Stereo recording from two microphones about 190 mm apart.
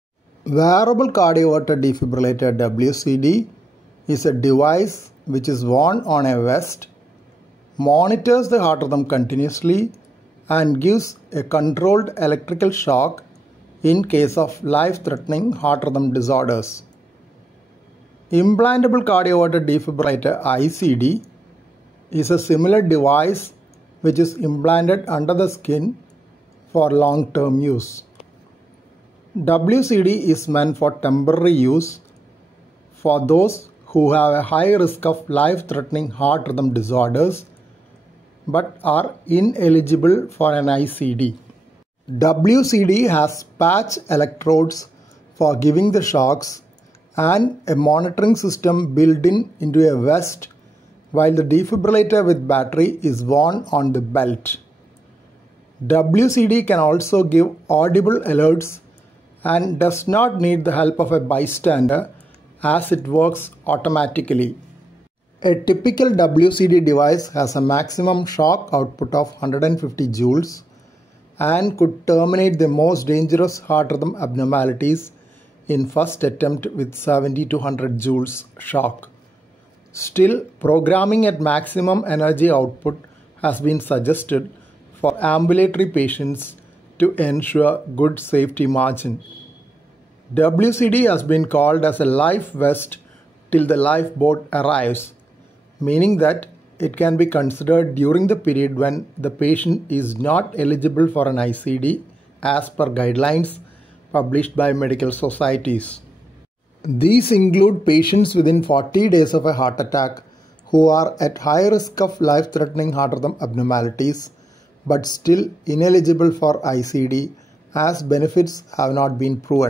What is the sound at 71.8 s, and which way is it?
Speech, 15° left (ahead or behind).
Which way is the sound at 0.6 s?
20° left (ahead or behind).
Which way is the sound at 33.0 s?
10° left (ahead or behind).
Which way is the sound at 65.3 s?
25° left (ahead or behind).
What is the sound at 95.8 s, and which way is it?
Speech, 5° left (ahead or behind).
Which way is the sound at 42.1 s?
20° left (ahead or behind).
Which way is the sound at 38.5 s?
10° left (ahead or behind).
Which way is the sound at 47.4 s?
25° left (ahead or behind).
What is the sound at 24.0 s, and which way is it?
Speech, 15° left (ahead or behind).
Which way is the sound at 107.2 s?
30° left (ahead or behind).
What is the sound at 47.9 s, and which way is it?
Speech, 25° left (ahead or behind).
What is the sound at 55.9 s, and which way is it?
Speech, 10° left (ahead or behind).